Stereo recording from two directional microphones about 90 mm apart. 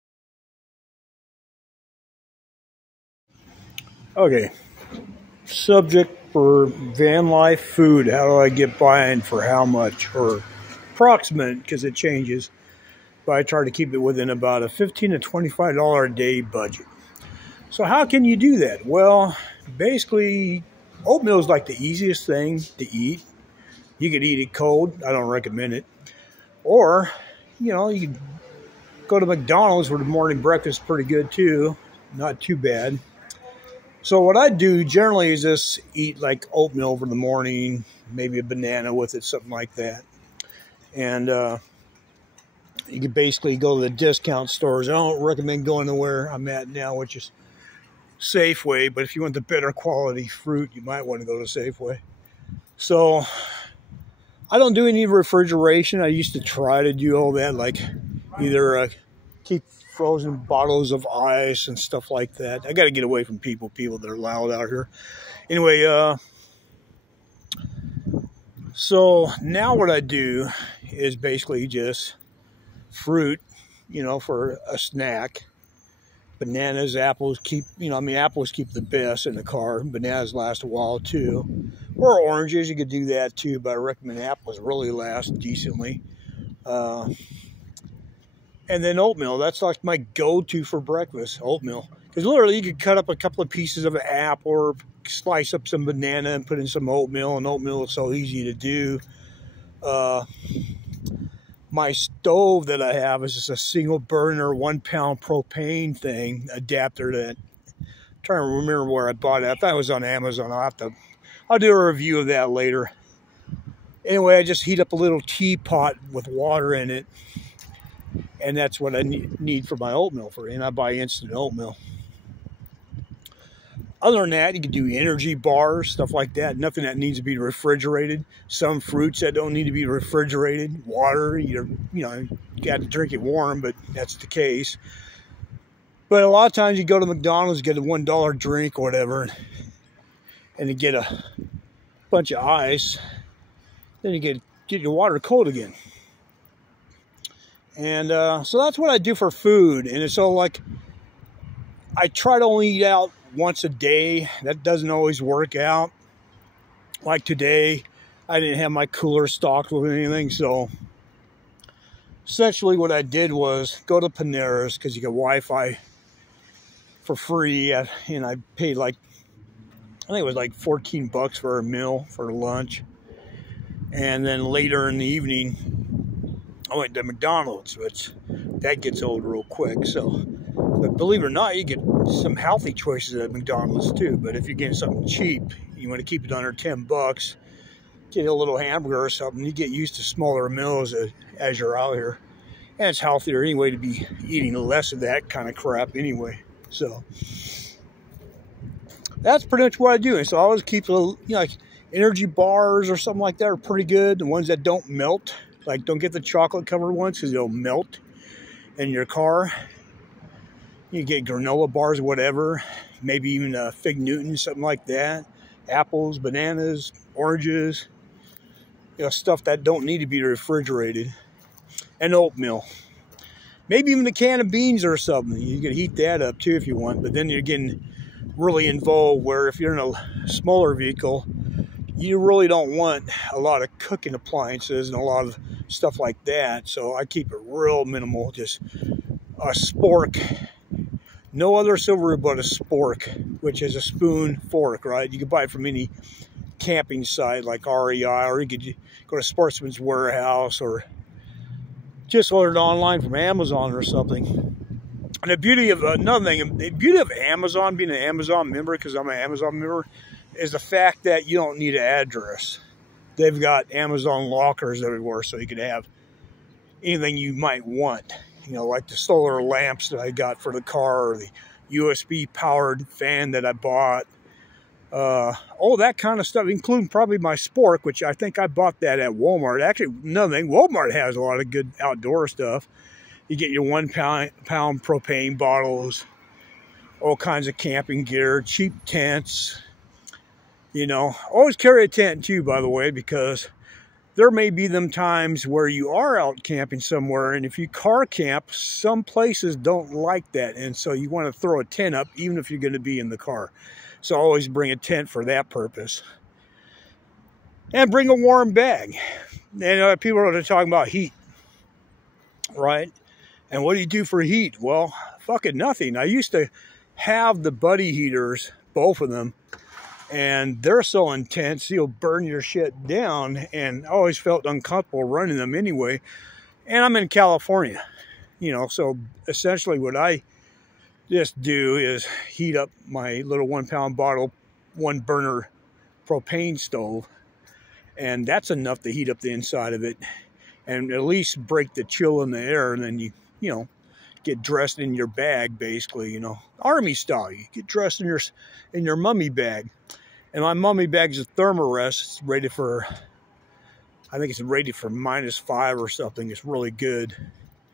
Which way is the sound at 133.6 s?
30° right (ahead or behind).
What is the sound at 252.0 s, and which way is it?
Speech, 65° right (ahead or behind).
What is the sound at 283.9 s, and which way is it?
Speech, 10° right (ahead or behind).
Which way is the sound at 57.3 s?
45° right (ahead or behind).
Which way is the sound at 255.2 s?
40° right (ahead or behind).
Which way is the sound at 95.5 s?
50° right (ahead or behind).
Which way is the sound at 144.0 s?
90° right.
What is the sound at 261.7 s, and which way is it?
Speech, 25° right (ahead or behind).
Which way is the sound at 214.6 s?
35° right (ahead or behind).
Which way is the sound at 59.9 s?
20° right (ahead or behind).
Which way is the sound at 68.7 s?
65° right (ahead or behind).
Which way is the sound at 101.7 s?
65° right (ahead or behind).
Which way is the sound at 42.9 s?
55° right (ahead or behind).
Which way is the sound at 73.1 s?
35° right (ahead or behind).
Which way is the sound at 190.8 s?
50° right (ahead or behind).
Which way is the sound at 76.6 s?
60° right (ahead or behind).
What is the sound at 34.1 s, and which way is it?
Speech, 35° right (ahead or behind).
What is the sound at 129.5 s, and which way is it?
Speech, 55° right (ahead or behind).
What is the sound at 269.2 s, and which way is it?
Speech, 20° right (ahead or behind).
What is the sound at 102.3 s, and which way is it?
Speech, 40° right (ahead or behind).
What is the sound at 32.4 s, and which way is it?
Speech, 45° right (ahead or behind).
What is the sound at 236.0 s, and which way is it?
Speech, 35° right (ahead or behind).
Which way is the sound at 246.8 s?
40° right (ahead or behind).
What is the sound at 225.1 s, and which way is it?
Speech, 55° right (ahead or behind).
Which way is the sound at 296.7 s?
40° right (ahead or behind).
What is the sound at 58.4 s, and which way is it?
Speech, 55° right (ahead or behind).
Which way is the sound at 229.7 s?
45° right (ahead or behind).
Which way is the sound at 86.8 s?
90° right.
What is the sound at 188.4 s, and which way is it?
Speech, 35° right (ahead or behind).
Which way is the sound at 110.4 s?
20° right (ahead or behind).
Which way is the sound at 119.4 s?
70° right (ahead or behind).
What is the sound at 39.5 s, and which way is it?
Speech, 25° right (ahead or behind).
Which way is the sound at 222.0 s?
30° right (ahead or behind).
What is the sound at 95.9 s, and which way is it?
Speech, 65° right (ahead or behind).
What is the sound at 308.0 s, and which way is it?
Speech, 20° right (ahead or behind).